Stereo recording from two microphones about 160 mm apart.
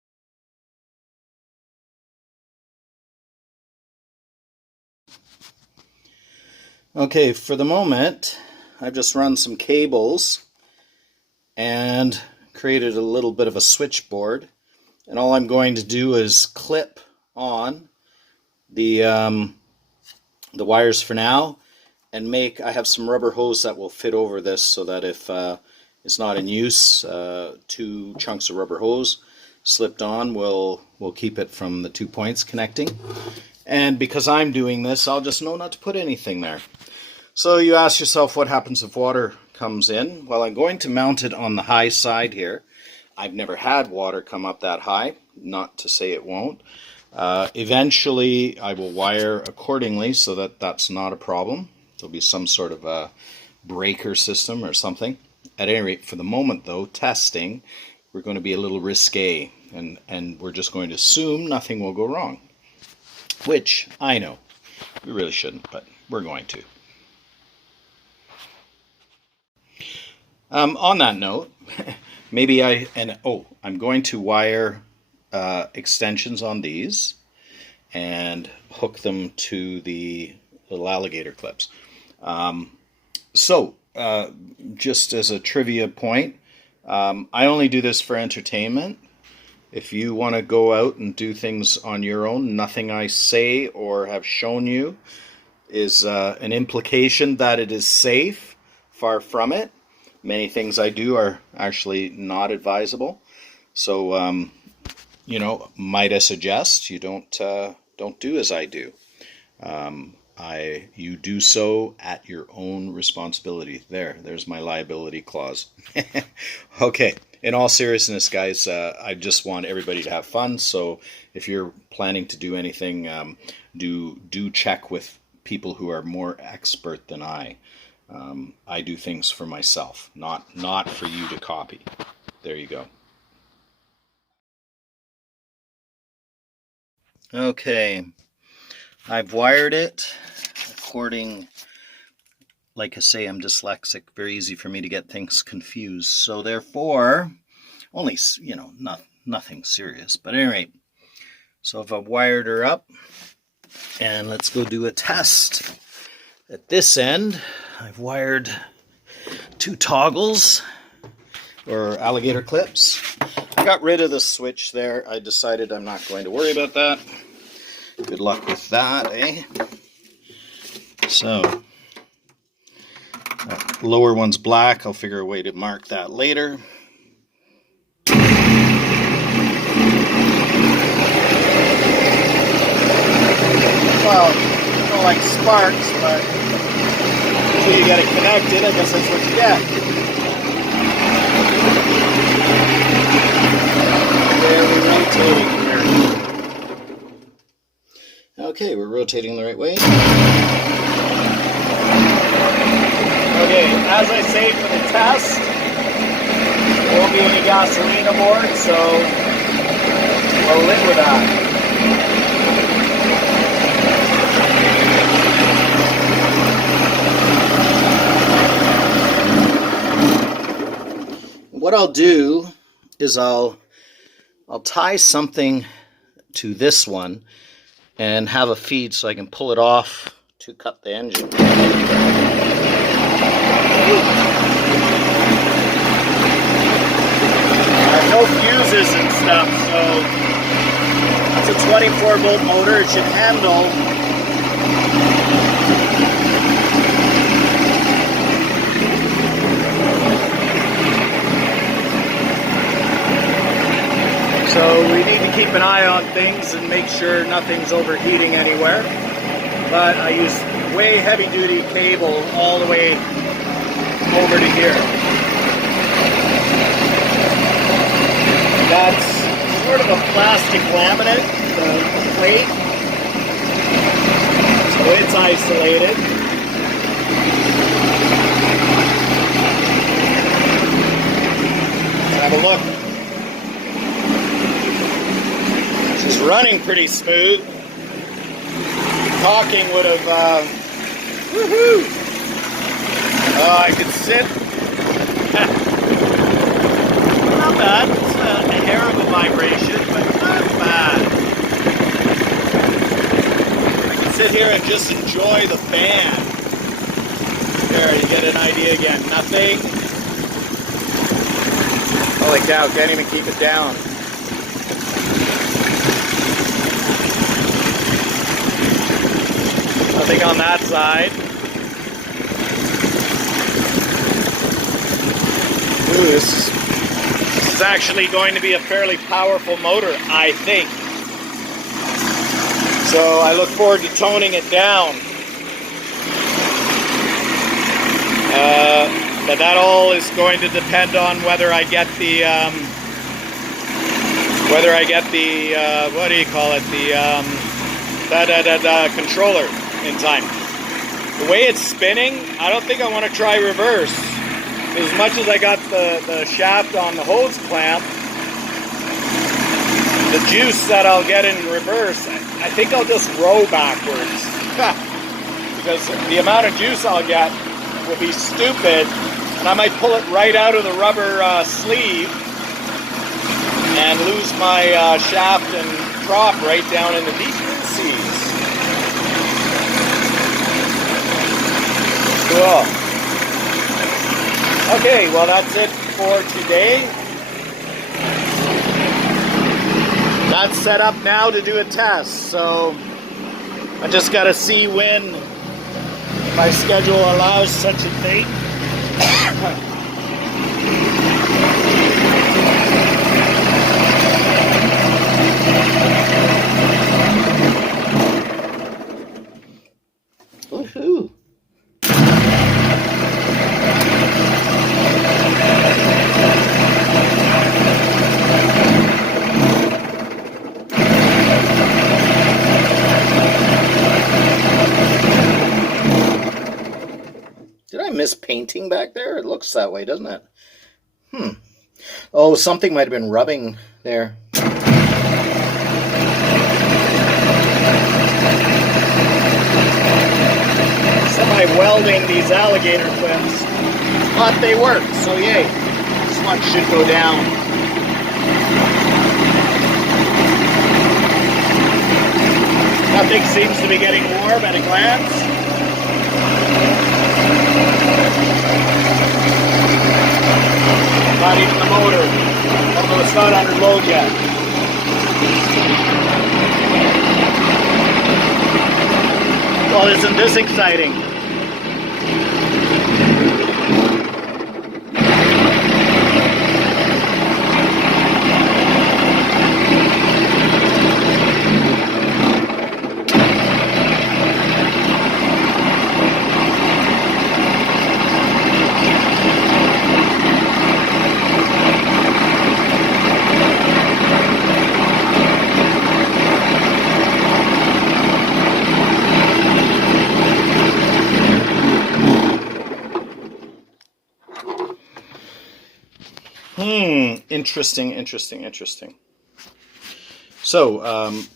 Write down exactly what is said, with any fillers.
Okay, for the moment, I've just run some cables and created a little bit of a switchboard. And all I'm going to do is clip on the, um, the wires for now and make, I have some rubber hose that will fit over this so that if uh, it's not in use, uh, two chunks of rubber hose slipped on will will keep it from the two points connecting. And because I'm doing this, I'll just know not to put anything there. So you ask yourself what happens if water comes in. Well, I'm going to mount it on the high side here. I've never had water come up that high, not to say it won't. Uh, eventually I will wire accordingly so that that's not a problem. There'll be some sort of a breaker system or something. At any rate, for the moment though, testing, we're going to be a little risque, and, and we're just going to assume nothing will go wrong. Which, I know, we really shouldn't, but we're going to. Um, on that note, maybe I, and oh, I'm going to wire uh, extensions on these and hook them to the little alligator clips. Um, so, uh, just as a trivia point, um, I only do this for entertainment. If you want to go out and do things on your own, nothing I say or have shown you is uh, an implication that it is safe. Far from it. Many things I do are actually not advisable. So, um, you know, might I suggest you don't uh, don't do as I do. Um, I you do so at your own responsibility. There, there's my liability clause. Okay. In all seriousness, guys, uh, I just want everybody to have fun. So if you're planning to do anything, um, do do check with people who are more expert than I. Um, I do things for myself, not not for you to copy. There you go. Okay, I've wired it according, like I say, I'm dyslexic, very easy for me to get things confused. So therefore, only, you know, not, nothing serious, but at any rate, so if I've wired her up, and let's go do a test. At this end, I've wired two toggles, or alligator clips. I got rid of the switch there. I decided I'm not going to worry about that. Good luck with that, eh? So, that lower one's black. I'll figure a way to mark that later. Well, I don't like sparks, but until you get it connected, I guess that's what you get. Very rotating here. Okay, we're rotating the right way. Okay, as I say for the test, there won't be any gasoline aboard, so we'll live with that. What I'll do is I'll I'll tie something to this one and have a feed so I can pull it off to cut the engine. I have no fuses and stuff, so it's a twenty-four volt motor. It should handle So we need to keep an eye on things and make sure nothing's overheating anywhere. But I use way heavy duty cable all the way over to here. That's sort of a plastic laminate, the, the plate, so it's isolated. Have a look. It's running pretty smooth. Caulking would have, uh, woohoo! Oh, I could sit. Not bad. It's a, a hair of a vibration, but not bad. I can sit here and just enjoy the fan. There, you get an idea again. Nothing. Holy cow, can't even keep it down. Nothing on that side. Ooh, this is, this is actually going to be a fairly powerful motor, I think. So I look forward to toning it down. Uh, but that all is going to depend on whether I get the, um, whether I get the, uh, what do you call it, the um, da, da, da, da, controller in time. The way it's spinning, I don't think I want to try reverse. As much as I got the, the shaft on the hose clamp, the juice that I'll get in reverse, I think I'll just row backwards. Because the amount of juice I'll get will be stupid, and I might pull it right out of the rubber uh, sleeve and lose my uh, shaft and drop right down in the deep seas. Cool. Okay, well that's it for today. That's set up now to do a test, so I just gotta see when my schedule allows such a thing. Woohoo! Did I miss painting back there? It looks that way, doesn't it? Hmm. Oh, something might have been rubbing there. Semi-welding these alligator clips. But they work, so yay. This one should go down. Nothing seems to be getting warm at a glance. Not even the motor, although it's not under load yet. Well, isn't this exciting? Hmm, interesting, interesting, interesting. So, um,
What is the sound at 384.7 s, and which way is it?
Speech, 15° left (ahead or behind).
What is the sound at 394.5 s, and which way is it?
Vehicle, 30° right (ahead or behind).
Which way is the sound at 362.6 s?
15° left (ahead or behind).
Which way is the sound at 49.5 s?
20° left (ahead or behind).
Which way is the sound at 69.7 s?
Centre (ahead or behind).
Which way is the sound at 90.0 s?
10° left (ahead or behind).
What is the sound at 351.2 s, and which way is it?
Speech, centre (ahead or behind).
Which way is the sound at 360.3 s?
10° left (ahead or behind).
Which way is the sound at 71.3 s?
20° left (ahead or behind).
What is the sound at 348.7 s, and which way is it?
Speech, 5° left (ahead or behind).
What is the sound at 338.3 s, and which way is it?
Speech, 5° left (ahead or behind).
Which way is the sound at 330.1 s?
5° right (ahead or behind).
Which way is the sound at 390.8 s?
20° right (ahead or behind).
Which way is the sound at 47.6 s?
10° right (ahead or behind).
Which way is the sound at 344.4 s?
Centre (ahead or behind).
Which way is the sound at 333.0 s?
20° right (ahead or behind).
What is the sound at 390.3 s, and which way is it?
Vehicle, 35° right (ahead or behind).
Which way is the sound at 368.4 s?
5° right (ahead or behind).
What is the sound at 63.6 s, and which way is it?
Speech, 10° right (ahead or behind).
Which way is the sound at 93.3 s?
10° left (ahead or behind).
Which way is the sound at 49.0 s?
10° left (ahead or behind).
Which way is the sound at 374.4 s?
5° right (ahead or behind).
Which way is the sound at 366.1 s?
Centre (ahead or behind).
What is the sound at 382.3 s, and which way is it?
Speech, 5° left (ahead or behind).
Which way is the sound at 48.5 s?
5° right (ahead or behind).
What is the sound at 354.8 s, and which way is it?
Speech, 10° left (ahead or behind).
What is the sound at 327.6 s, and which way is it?
Speech, centre (ahead or behind).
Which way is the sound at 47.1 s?
5° left (ahead or behind).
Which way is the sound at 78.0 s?
15° left (ahead or behind).